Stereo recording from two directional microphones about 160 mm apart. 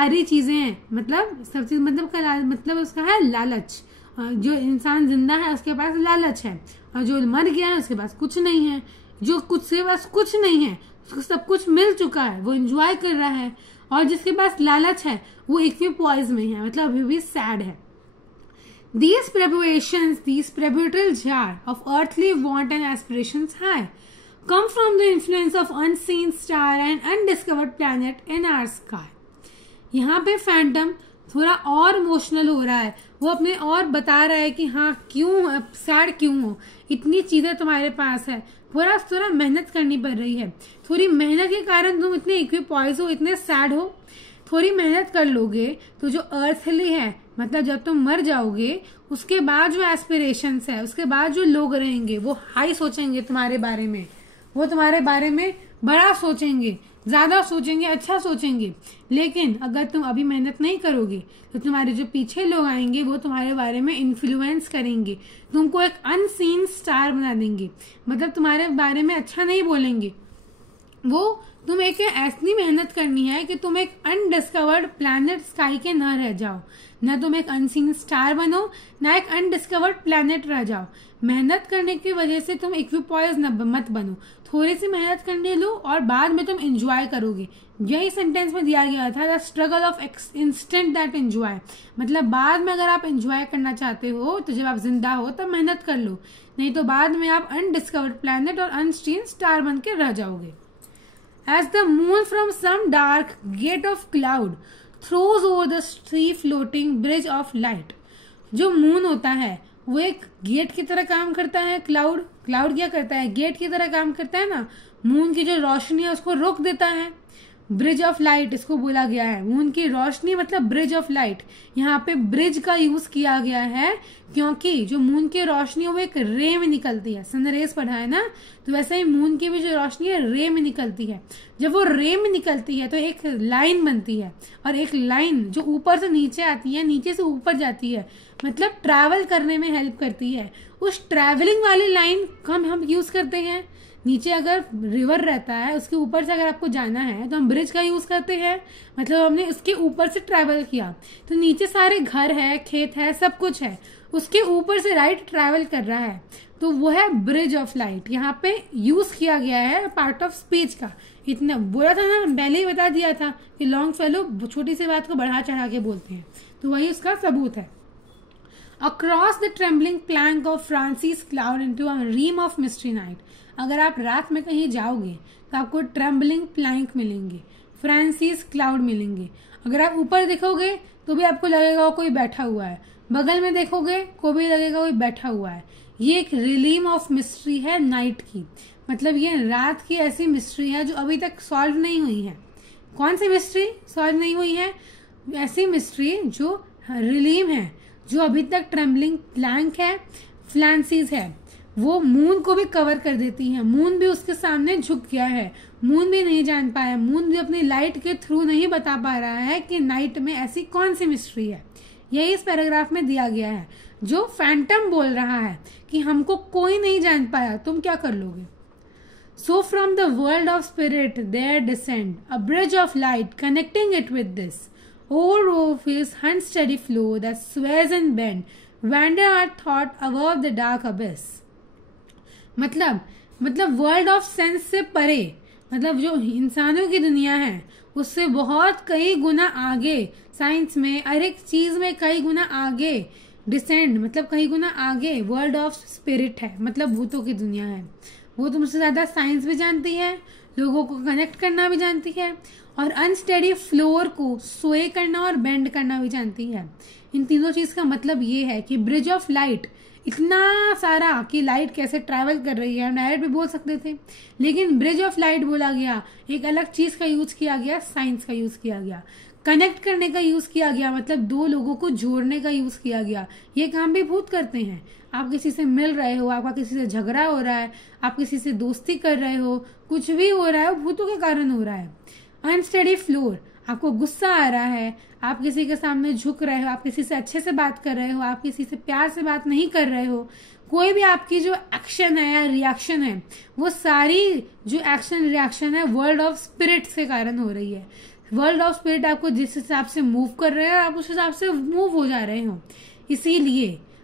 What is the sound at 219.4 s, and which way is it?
A woman's voice, 30° right (ahead or behind).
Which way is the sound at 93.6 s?
30° right (ahead or behind).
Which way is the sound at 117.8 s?
30° right (ahead or behind).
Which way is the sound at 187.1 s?
30° right (ahead or behind).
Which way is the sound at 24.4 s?
30° right (ahead or behind).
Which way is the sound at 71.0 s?
30° right (ahead or behind).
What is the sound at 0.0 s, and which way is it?
Speech, 25° right (ahead or behind).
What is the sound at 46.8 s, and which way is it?
A woman's voice, 30° right (ahead or behind).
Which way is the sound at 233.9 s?
30° right (ahead or behind).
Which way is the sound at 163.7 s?
40° right (ahead or behind).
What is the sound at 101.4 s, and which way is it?
A woman's voice, 25° right (ahead or behind).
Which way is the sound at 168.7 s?
30° right (ahead or behind).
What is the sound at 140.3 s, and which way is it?
A woman's voice, 30° right (ahead or behind).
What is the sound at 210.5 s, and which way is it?
A woman's voice, 25° right (ahead or behind).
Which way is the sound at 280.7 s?
30° right (ahead or behind).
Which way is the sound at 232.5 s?
30° right (ahead or behind).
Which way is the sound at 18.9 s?
25° right (ahead or behind).